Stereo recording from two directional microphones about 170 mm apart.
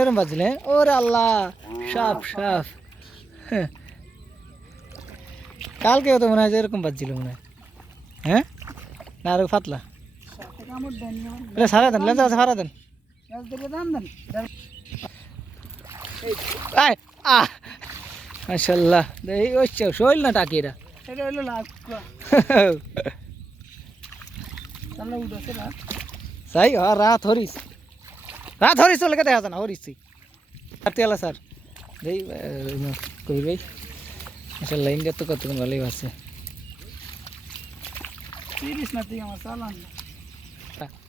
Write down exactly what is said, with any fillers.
বাজলে ওরে আল্লাহ সাপ সাপ কালকেও তো মনে হয় এরকম বাজছিল মনে হয় হ্যাঁ না আরো পাতলা সারা দেন লেন্স আছে সারা দেন মাশাআল্লাহ দেই ওইছে শৈল না টাকিরা এটা হলো লাভ তাহলে উড়ছে না সাই আর রাত হরিস রাত হরিস চলে কে দেখা না হরিসি আর তেলা স্যার দেই কই ভাই মাশাআল্লাহ ইন্ডিয়া তো কতক্ষণ ভালোই আছে তিরিশ না তুই আমার চালান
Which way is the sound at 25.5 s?
15° right (ahead or behind).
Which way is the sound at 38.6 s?
Centre (ahead or behind).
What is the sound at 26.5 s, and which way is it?
Speech, 10° left (ahead or behind).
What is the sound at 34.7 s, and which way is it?
Speech, 5° left (ahead or behind).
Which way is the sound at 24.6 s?
5° right (ahead or behind).